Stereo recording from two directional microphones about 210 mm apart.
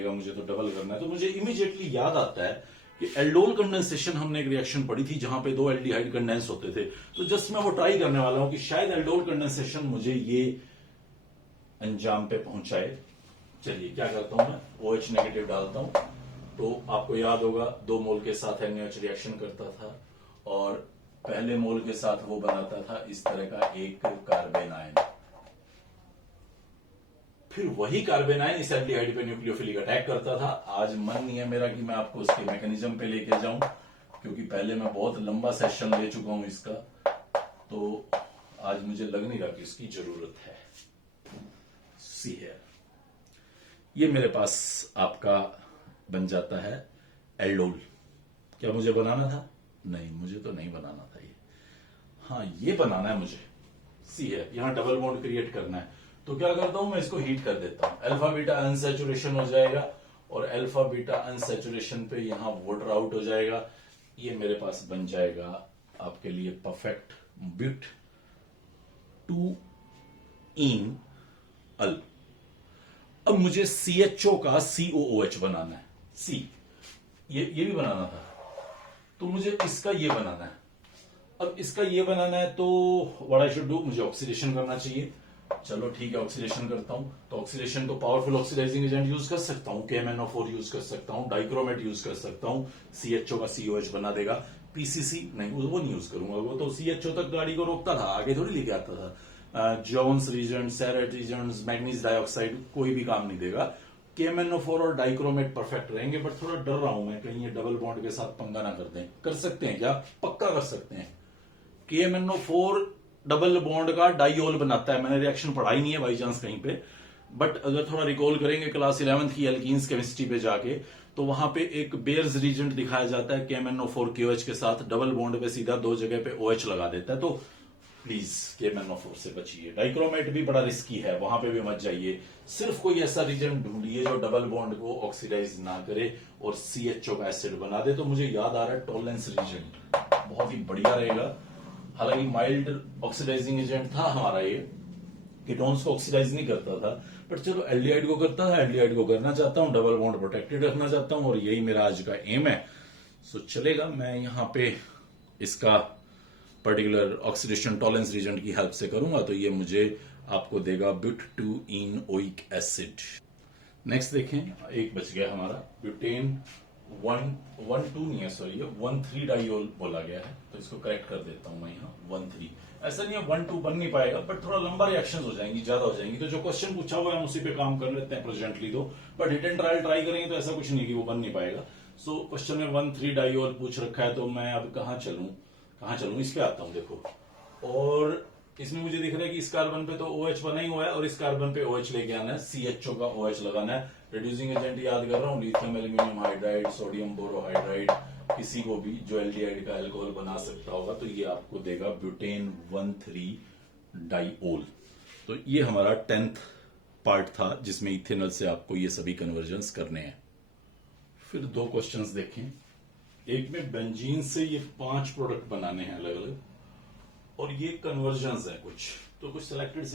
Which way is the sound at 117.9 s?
Centre (ahead or behind).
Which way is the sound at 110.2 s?
15° right (ahead or behind).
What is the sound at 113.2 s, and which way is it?
A man's voice, centre (ahead or behind).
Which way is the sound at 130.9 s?
30° right (ahead or behind).